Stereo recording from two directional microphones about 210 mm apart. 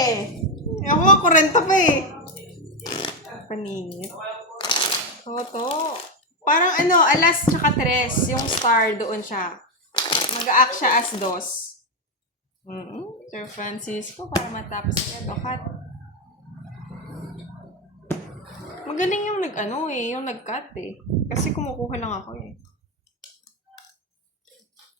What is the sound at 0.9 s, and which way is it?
A woman's voice, 40° left (ahead or behind).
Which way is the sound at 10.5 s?
40° left (ahead or behind).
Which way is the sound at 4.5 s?
20° left (ahead or behind).